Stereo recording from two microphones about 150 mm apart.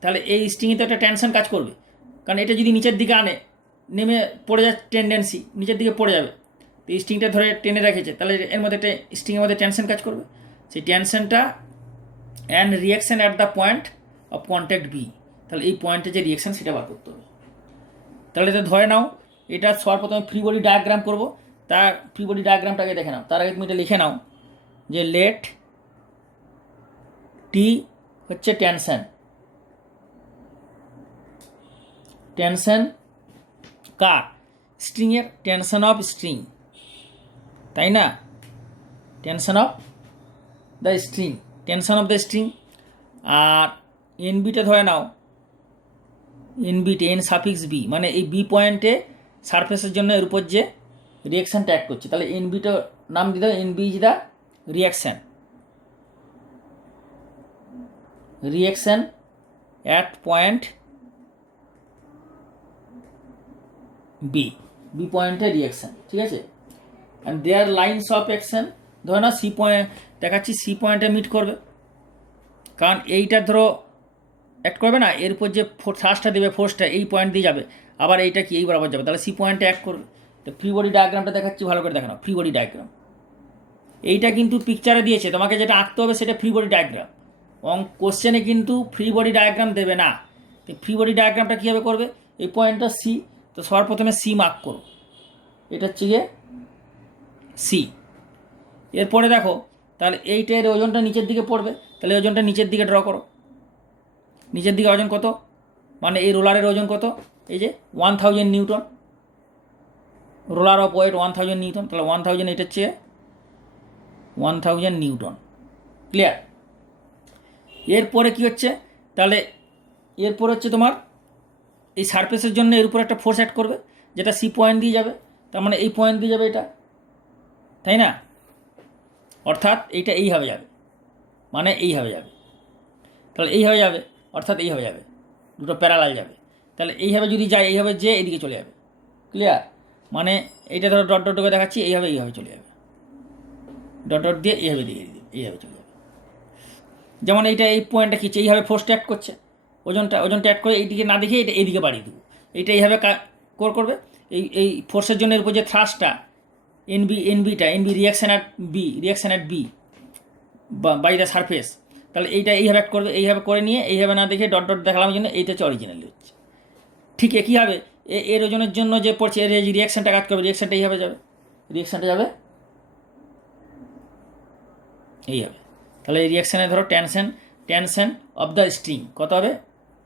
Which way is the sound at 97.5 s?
45° right (ahead or behind).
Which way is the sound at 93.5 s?
45° right (ahead or behind).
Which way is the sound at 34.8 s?
50° right (ahead or behind).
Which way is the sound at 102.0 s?
55° right (ahead or behind).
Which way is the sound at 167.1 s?
55° right (ahead or behind).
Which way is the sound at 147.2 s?
50° right (ahead or behind).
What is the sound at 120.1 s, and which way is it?
A man's voice, 40° right (ahead or behind).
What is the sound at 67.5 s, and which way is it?
Speech, 50° right (ahead or behind).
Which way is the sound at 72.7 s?
55° right (ahead or behind).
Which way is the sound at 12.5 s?
60° right (ahead or behind).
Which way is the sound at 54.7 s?
45° right (ahead or behind).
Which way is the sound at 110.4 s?
40° right (ahead or behind).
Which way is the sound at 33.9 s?
50° right (ahead or behind).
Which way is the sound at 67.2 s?
45° right (ahead or behind).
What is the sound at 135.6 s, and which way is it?
A man's voice, 40° right (ahead or behind).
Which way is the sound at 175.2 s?
45° right (ahead or behind).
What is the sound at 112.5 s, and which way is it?
Speech, 50° right (ahead or behind).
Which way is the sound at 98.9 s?
55° right (ahead or behind).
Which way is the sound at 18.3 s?
55° right (ahead or behind).